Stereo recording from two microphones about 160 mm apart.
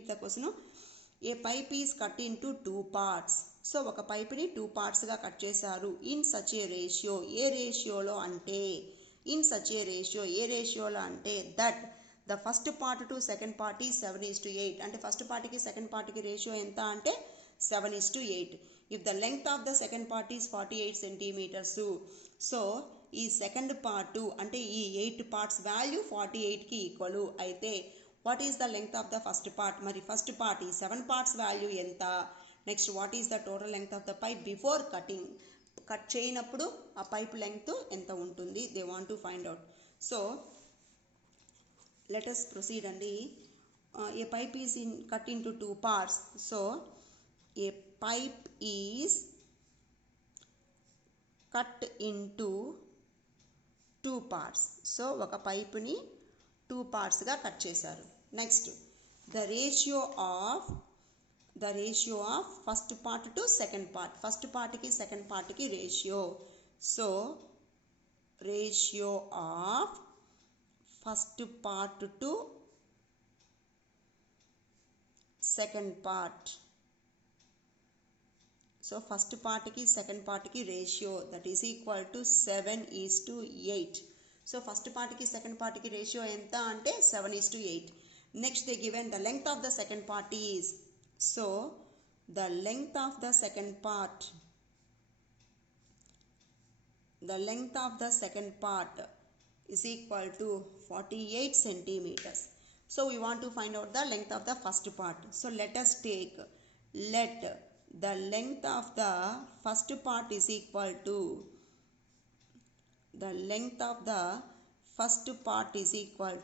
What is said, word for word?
the question. A pipe is cut into two parts. So oka pipe ni two parts ga cut chesaru in such a ratio. A ratio lo ante in such a ratio a ratio lo ante that the first part to second part is seven is to eight. Ante first part ki second part ki ratio enta ante seven is to eight. If the length of the second part is forty-eight centimeters, so ఈ second part అంటే ఈ eight parts value forty-eight కి equal అయితే what is the length of the first part, మరి first part ఈ seven parts value ఎంత, next what is the total length of the pipe before cutting, cut చేయనప్పుడు ఆ pipe length ఎంత ఉంటుంది, they want to find out. So let us proceed అండి. ఏ pipe is in cut in to two parts. So A pipe is cut into two parts. So ఒక పైప్ని two పార్ట్స్గా cut చేశారు. Next the ratio of the ratio of first part to second part, first పార్ట్కి second పార్ట్కి ratio. So ratio of first part to second part. So first పార్ట్కి second పార్ట్కి ratio that is equal to seven is to eight. So first పార్ట్కి second పార్ట్కి ratio ఎంత అంటే seven is to eight. Next they given the length of the second part is, so the length of the second part the length of the second part is equal to forty-eight centimeters. So we want to find out the length of the first part. So let us take let the length of the first part is equal to the length of the first part is equal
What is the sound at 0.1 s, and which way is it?
A woman's voice, 45° right (ahead or behind).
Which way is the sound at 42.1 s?
40° right (ahead or behind).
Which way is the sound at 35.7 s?
20° right (ahead or behind).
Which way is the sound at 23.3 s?
40° right (ahead or behind).